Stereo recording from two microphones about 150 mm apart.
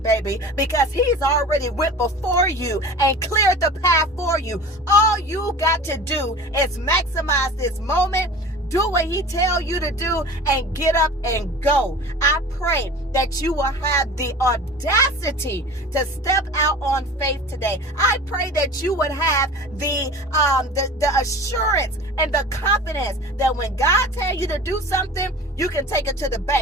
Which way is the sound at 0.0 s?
20° left (ahead or behind).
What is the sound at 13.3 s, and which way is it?
Speech, 20° left (ahead or behind).